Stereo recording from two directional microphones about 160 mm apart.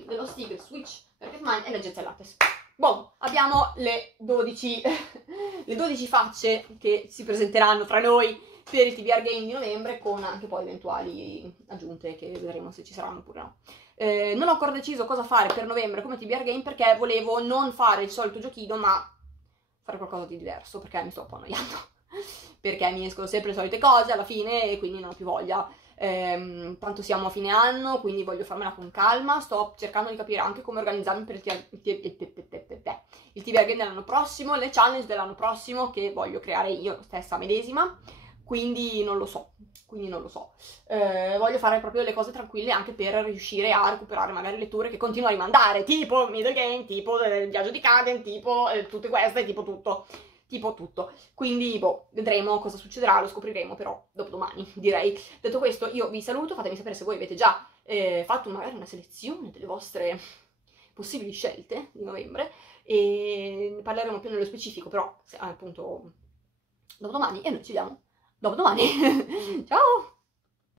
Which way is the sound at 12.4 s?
25° right (ahead or behind).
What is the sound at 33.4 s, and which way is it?
Speech, 20° right (ahead or behind).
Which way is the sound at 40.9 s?
15° right (ahead or behind).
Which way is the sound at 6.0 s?
25° right (ahead or behind).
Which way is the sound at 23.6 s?
20° right (ahead or behind).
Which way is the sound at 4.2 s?
30° right (ahead or behind).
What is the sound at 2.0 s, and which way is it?
Speech, 10° right (ahead or behind).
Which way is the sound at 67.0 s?
15° right (ahead or behind).